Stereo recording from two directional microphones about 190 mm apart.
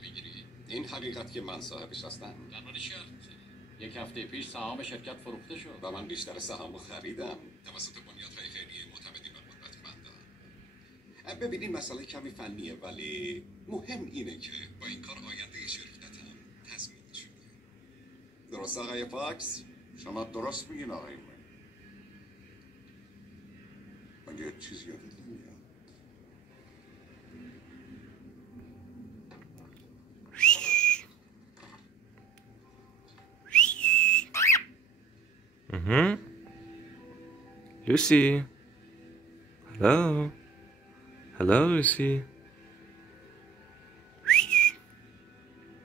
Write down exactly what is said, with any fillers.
بگیری. این حقیقت که من صاحبش هستم. در مورد چی حرف می‌زنی؟ یک هفته پیش سهام شرکت فروخته شد و من بیشتر سهامو خریدم توسط بنیادهای خیریه معتمدین و قدرتمندان. ببینید مسئله کمی فنیه ولی مهم اینه که با این کار آینده شرکتم تضمین شده. درست آقای فاکس؟ شما درست میگین آقای من. مگه چیزی یادت نمیاد؟ Mhm. Lucy. Hello. Hello, Lucy.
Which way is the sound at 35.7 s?
5° left (ahead or behind).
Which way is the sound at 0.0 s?
Centre (ahead or behind).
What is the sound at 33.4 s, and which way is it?
Whistle, 5° left (ahead or behind).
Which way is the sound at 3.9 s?
Centre (ahead or behind).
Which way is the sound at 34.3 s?
15° left (ahead or behind).